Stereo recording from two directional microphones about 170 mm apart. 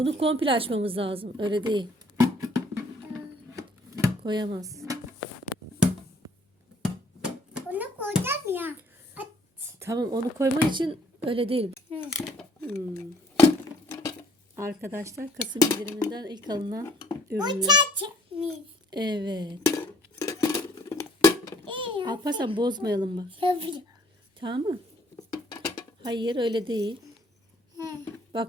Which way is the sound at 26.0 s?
25° right (ahead or behind).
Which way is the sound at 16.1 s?
25° right (ahead or behind).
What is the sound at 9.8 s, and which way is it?
Speech, 20° right (ahead or behind).